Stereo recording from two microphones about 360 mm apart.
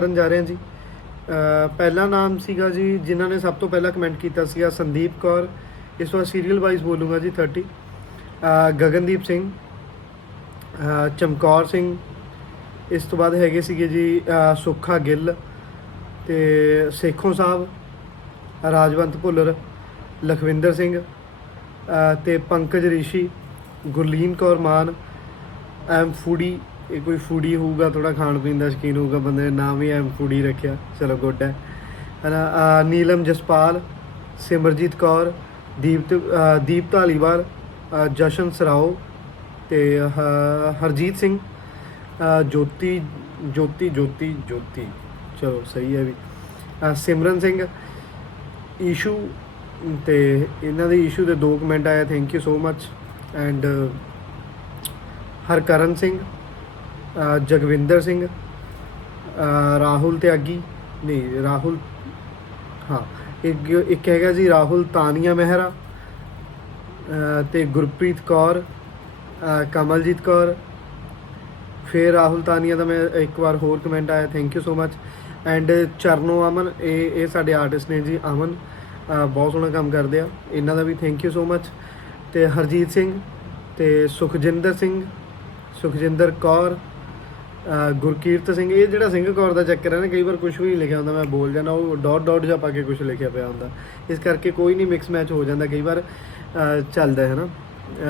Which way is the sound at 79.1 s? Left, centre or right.
Left.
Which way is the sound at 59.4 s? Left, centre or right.
Left.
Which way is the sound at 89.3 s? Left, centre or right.
Left.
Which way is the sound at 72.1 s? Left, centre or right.
Left.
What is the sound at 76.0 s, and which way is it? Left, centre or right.
Speech, left.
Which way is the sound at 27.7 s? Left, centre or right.
Left.